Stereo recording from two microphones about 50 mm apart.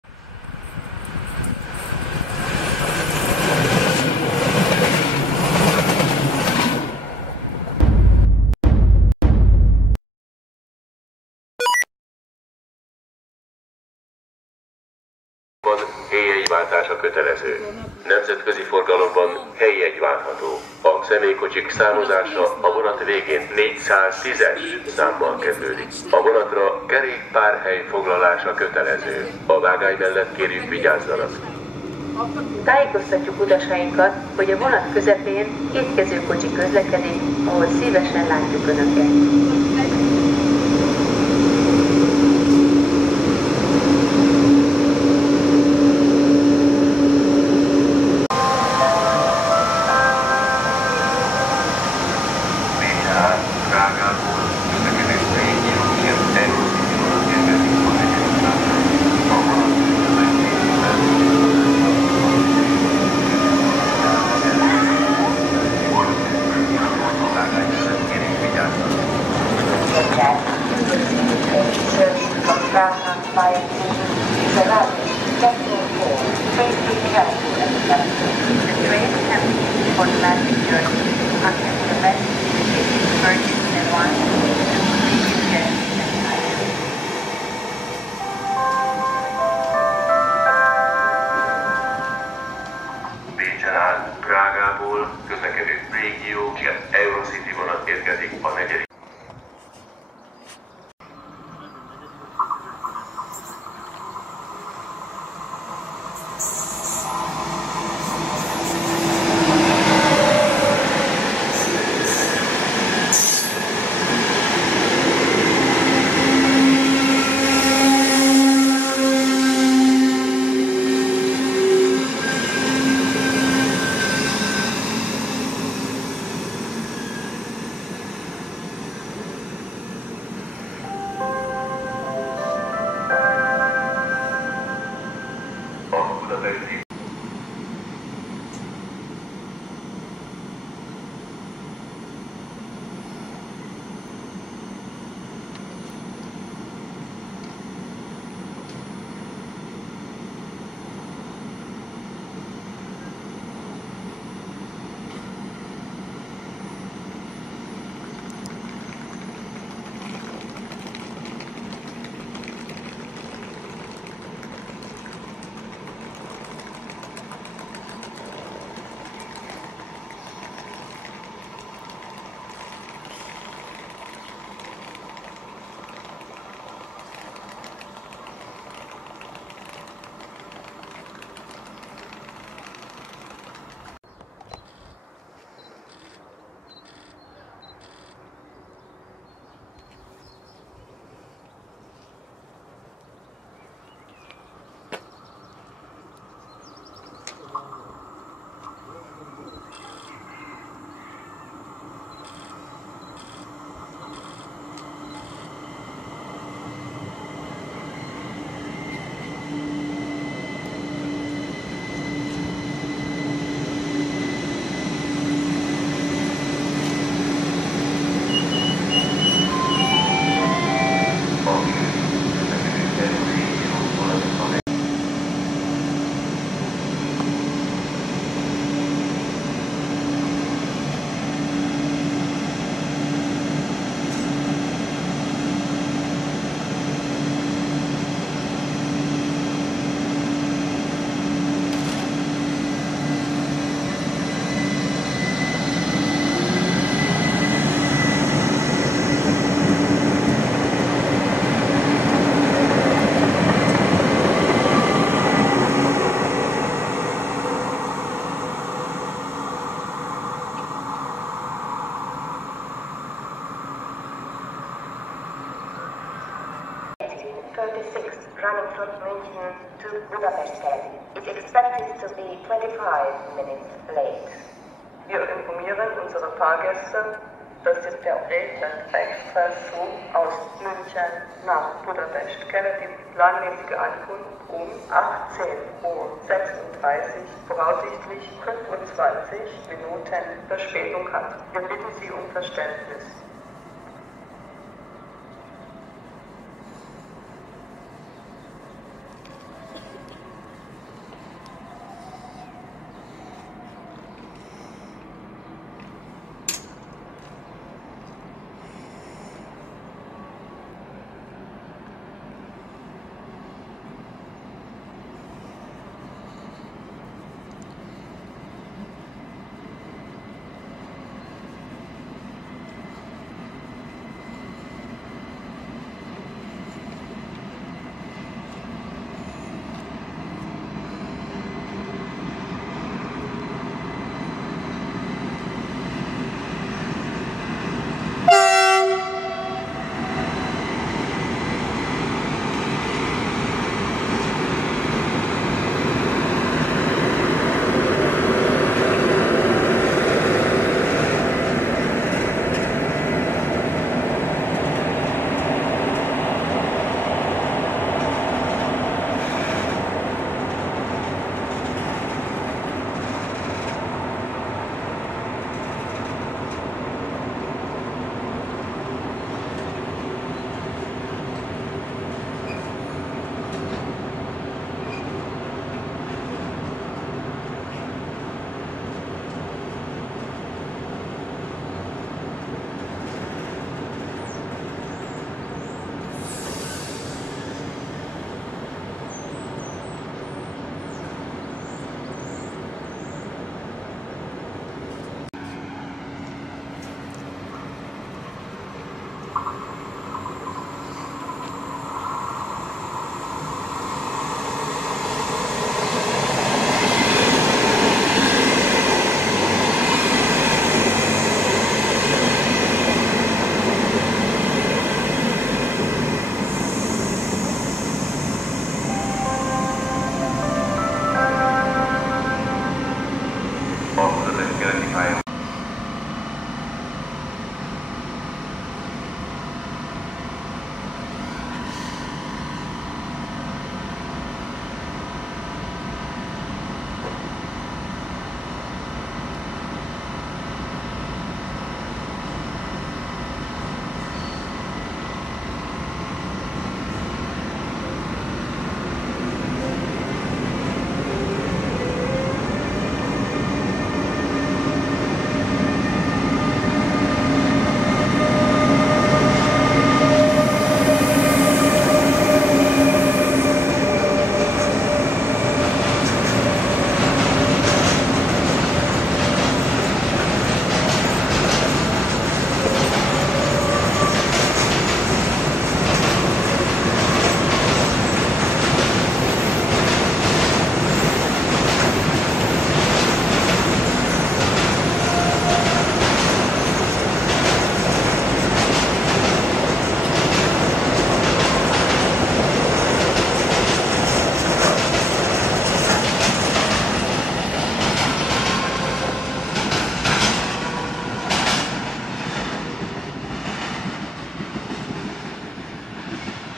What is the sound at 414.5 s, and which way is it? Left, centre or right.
Train, right.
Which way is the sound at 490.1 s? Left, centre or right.
Centre.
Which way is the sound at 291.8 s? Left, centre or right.
Right.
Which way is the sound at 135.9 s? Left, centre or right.
Right.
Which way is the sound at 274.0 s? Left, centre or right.
Right.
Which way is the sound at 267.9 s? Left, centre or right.
Right.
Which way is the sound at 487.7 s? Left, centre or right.
Right.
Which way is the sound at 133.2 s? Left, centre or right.
Right.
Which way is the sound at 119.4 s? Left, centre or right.
Centre.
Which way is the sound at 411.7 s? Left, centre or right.
Right.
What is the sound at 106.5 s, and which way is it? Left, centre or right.
Train, centre.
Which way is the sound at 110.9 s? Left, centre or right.
Centre.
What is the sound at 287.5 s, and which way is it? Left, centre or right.
A man's voice, centre.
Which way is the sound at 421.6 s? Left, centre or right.
Centre.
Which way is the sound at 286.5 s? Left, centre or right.
Centre.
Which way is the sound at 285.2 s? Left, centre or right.
Right.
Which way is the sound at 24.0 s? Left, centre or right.
Right.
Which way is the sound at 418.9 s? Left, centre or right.
Centre.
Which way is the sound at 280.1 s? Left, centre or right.
Right.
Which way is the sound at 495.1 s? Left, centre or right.
Right.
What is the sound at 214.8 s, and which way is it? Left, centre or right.
Vehicle, centre.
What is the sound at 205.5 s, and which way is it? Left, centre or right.
Train, centre.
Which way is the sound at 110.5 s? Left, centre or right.
Left.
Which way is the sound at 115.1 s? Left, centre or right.
Left.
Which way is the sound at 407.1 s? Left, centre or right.
Right.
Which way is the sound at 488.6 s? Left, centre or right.
Centre.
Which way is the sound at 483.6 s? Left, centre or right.
Right.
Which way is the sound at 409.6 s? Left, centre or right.
Right.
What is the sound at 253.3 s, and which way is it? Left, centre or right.
Train, right.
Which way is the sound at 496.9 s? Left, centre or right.
Centre.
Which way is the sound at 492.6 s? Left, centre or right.
Right.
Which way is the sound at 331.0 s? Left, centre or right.
Centre.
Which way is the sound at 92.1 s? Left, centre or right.
Centre.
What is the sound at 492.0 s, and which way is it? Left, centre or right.
Train, right.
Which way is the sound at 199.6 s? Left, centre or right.
Right.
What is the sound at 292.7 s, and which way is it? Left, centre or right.
A man's voice, centre.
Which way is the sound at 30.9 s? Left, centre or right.
Right.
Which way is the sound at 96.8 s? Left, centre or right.
Centre.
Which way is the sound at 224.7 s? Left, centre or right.
Centre.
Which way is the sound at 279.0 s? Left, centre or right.
Left.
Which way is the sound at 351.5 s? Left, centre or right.
Left.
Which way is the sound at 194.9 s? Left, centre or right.
Right.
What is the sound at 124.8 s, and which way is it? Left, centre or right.
Vehicle, right.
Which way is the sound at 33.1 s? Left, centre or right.
Right.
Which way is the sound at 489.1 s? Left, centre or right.
Centre.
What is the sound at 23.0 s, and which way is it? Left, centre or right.
A man's voice, centre.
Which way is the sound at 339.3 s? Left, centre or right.
Centre.